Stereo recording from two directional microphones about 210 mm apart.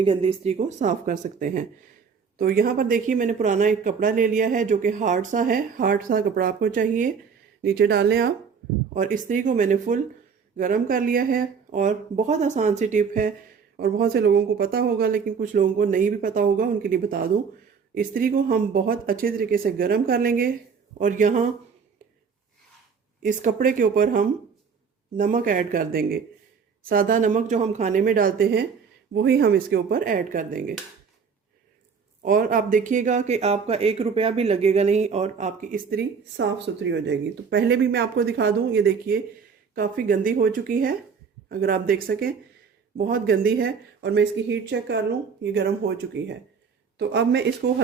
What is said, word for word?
गंदी इस्त्री को साफ़ कर सकते हैं। तो यहाँ पर देखिए मैंने पुराना एक कपड़ा ले लिया है जो कि हार्ड सा है। हार्ड सा कपड़ा आपको चाहिए, नीचे डाल लें आप। और इस्त्री को मैंने फुल गरम कर लिया है। और बहुत आसान सी टिप है और बहुत से लोगों को पता होगा, लेकिन कुछ लोगों को नहीं भी पता होगा, उनके लिए बता दूँ। इस्त्री को हम बहुत अच्छे तरीके से गर्म कर लेंगे और यहाँ इस कपड़े के ऊपर हम नमक ऐड कर देंगे। सादा नमक जो हम खाने में डालते हैं वही हम इसके ऊपर ऐड कर देंगे। और आप देखिएगा कि आपका एक रुपया भी लगेगा नहीं और आपकी इस्त्री साफ़ सुथरी हो जाएगी। तो पहले भी मैं आपको दिखा दूं, ये देखिए काफ़ी गंदी हो चुकी है, अगर आप देख सकें बहुत गंदी है। और मैं इसकी हीट चेक कर लूं, ये गर्म हो चुकी है। तो अब मैं इसको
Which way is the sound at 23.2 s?
40° right (ahead or behind).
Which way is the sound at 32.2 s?
40° right (ahead or behind).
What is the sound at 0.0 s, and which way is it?
Speech, 25° right (ahead or behind).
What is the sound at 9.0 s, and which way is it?
Speech, 40° right (ahead or behind).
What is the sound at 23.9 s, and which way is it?
Speech, 40° right (ahead or behind).